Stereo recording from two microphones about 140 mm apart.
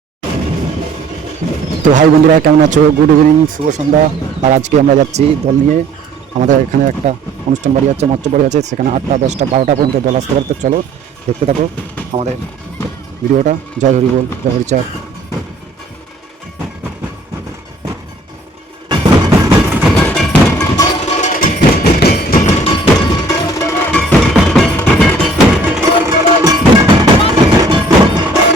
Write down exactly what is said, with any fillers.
তো হাই বন্ধুরা, কেমন আছো? গুড ইভিনিং, শুভ সন্ধ্যা। আর আজকে আমরা যাচ্ছি দল নিয়ে। আমাদের এখানে একটা অনুষ্ঠান বাড়ি আছে, মৎস্য বাড়ি আছে, সেখানে আটটা দশটা বারোটা পর্যন্ত দল আসতে পারতে। চলো দেখতে থাকো আমাদের ভিডিওটা। জয় হরি বল, জয় হরিচাঁদ।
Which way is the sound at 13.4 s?
65° right (ahead or behind).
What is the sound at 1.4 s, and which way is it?
Speech, 65° right (ahead or behind).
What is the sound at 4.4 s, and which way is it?
Speech, 55° right (ahead or behind).